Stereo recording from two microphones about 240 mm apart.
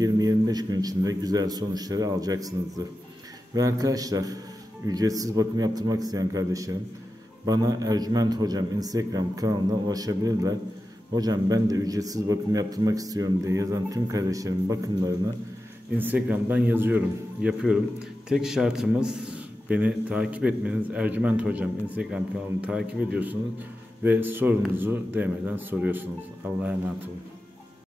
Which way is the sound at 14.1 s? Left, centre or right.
Centre.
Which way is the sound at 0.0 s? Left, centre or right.
Centre.